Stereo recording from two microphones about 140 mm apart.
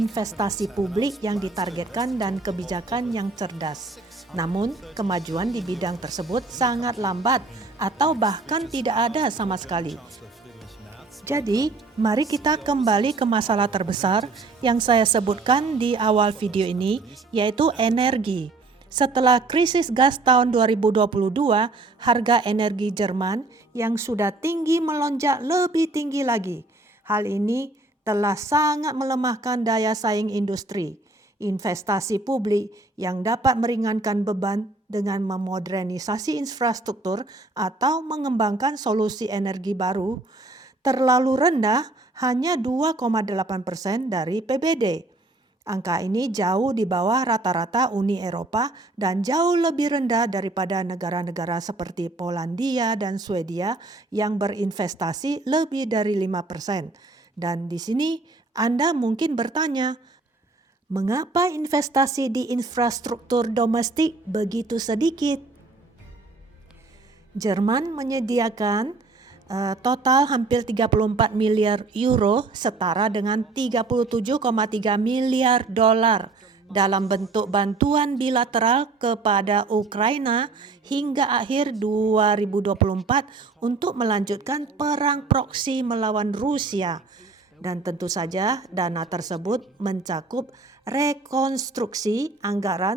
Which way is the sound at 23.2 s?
20° right (ahead or behind).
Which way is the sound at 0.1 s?
25° right (ahead or behind).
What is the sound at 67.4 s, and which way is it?
Speech, 25° right (ahead or behind).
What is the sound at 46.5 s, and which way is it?
A woman's voice, 30° right (ahead or behind).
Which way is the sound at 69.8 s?
30° right (ahead or behind).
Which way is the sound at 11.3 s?
25° right (ahead or behind).